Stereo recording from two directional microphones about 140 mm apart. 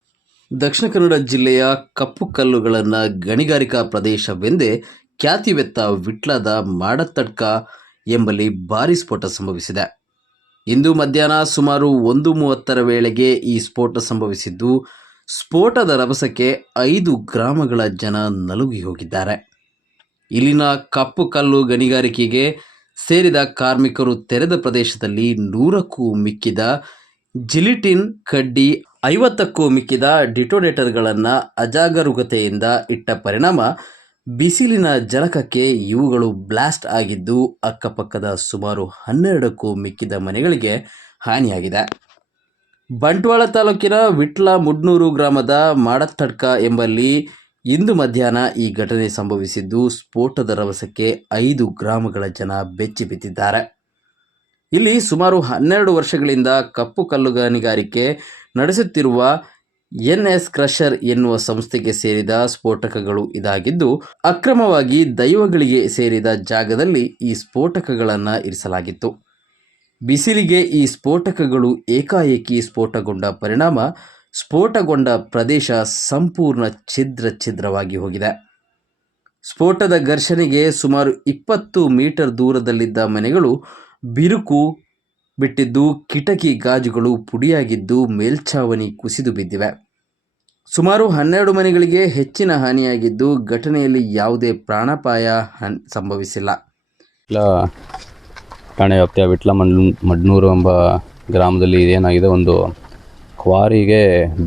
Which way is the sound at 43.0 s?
25° right (ahead or behind).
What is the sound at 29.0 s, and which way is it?
Speech, 15° right (ahead or behind).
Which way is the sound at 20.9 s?
30° right (ahead or behind).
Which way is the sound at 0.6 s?
20° right (ahead or behind).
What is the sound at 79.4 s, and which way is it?
Speech, 25° right (ahead or behind).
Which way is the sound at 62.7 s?
25° right (ahead or behind).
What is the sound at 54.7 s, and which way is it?
Speech, 25° right (ahead or behind).